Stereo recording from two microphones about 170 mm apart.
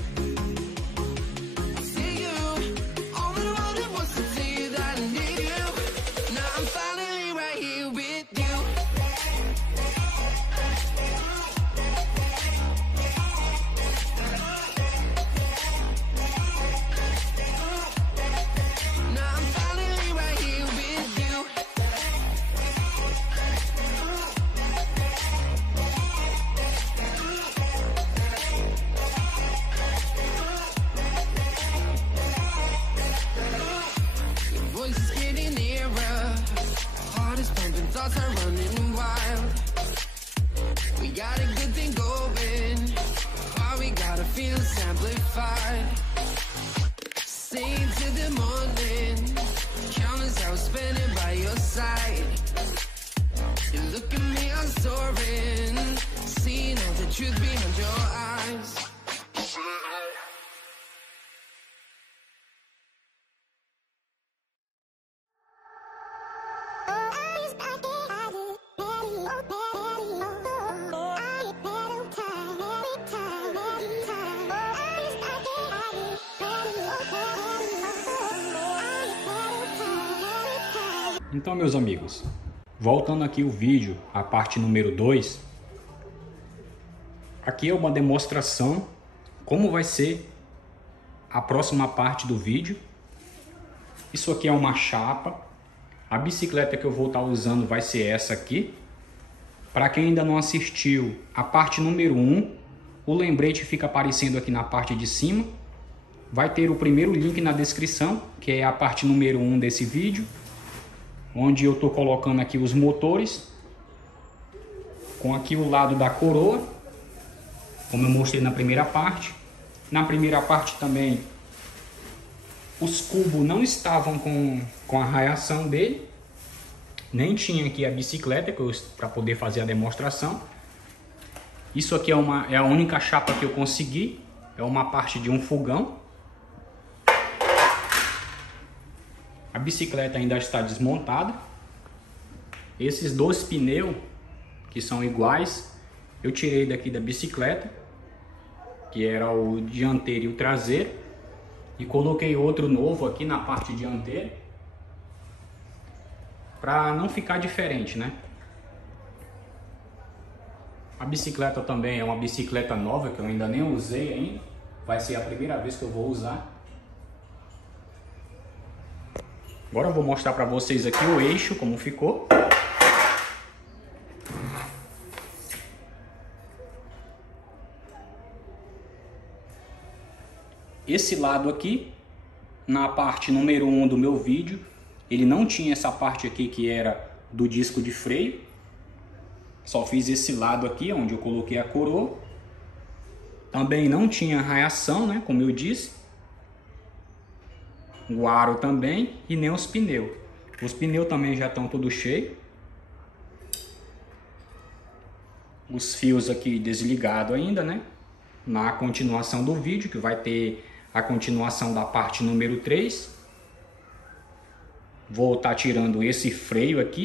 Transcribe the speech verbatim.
Thoughts are running wild. We got a good thing going, all we gotta feel is amplified. Sing to the morning, countless hours spending by your side. You look at me, I'm soaring, seeing all the truth behind your eyes. Então, meus amigos, voltando aqui o vídeo, a parte número dois, aqui é uma demonstração como vai ser a próxima parte do vídeo. Isso aqui é uma chapa, a bicicleta que eu vou estar usando vai ser essa aqui. Para quem ainda não assistiu a parte número um, o lembrete fica aparecendo aqui na parte de cima. Vai ter o primeiro link na descrição, que é a parte número um desse vídeo, onde eu estou colocando aqui os motores, com aqui o lado da coroa, como eu mostrei na primeira parte. Na primeira parte também, os cubos não estavam com, com a raiação dele, nem tinha aqui a bicicleta para poder fazer a demonstração. Isso aqui é, uma, é a única chapa que eu consegui, é uma parte de um fogão. A bicicleta ainda está desmontada. Esses dois pneus, que são iguais, eu tirei daqui da bicicleta, que era o dianteiro e o traseiro, e coloquei outro novo aqui na parte dianteira, para não ficar diferente, né? A bicicleta também é uma bicicleta nova, que eu ainda nem usei ainda, vai ser a primeira vez que eu vou usar. Agora eu vou mostrar para vocês aqui o eixo, como ficou. Esse lado aqui, na parte número um do meu vídeo, ele não tinha essa parte aqui que era do disco de freio. Só fiz esse lado aqui, onde eu coloquei a coroa. Também não tinha raiação, né, como eu disse. O aro também, e nem os pneus. Os pneus também já estão todos cheios. Os fios aqui desligados ainda, né? Na continuação do vídeo, que vai ter a continuação da parte número três. Vou estar tirando esse freio aqui.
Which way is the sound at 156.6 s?
5° left (ahead or behind).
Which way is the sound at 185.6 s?
30° left (ahead or behind).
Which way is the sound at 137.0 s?
Centre (ahead or behind).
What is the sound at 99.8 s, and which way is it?
A man's voice, centre (ahead or behind).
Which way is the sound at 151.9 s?
Centre (ahead or behind).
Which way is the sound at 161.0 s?
Centre (ahead or behind).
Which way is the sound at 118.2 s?
45° right (ahead or behind).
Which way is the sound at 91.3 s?
5° left (ahead or behind).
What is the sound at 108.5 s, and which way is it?
Speech, centre (ahead or behind).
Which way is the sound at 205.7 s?
30° left (ahead or behind).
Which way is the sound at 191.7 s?
70° left (ahead or behind).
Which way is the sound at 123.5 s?
Centre (ahead or behind).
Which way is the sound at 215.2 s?
Centre (ahead or behind).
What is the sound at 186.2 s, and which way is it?
Speech, 5° left (ahead or behind).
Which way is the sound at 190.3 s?
5° left (ahead or behind).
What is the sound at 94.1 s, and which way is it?
A man's voice, centre (ahead or behind).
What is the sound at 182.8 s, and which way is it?
Speech, centre (ahead or behind).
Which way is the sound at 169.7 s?
Centre (ahead or behind).